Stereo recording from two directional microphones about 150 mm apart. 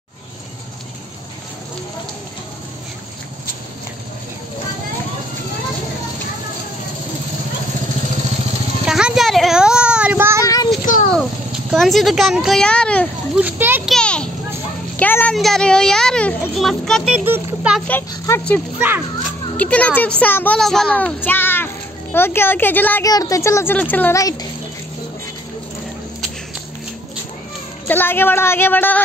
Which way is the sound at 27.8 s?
15° left (ahead or behind).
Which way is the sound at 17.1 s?
10° right (ahead or behind).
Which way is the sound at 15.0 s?
10° left (ahead or behind).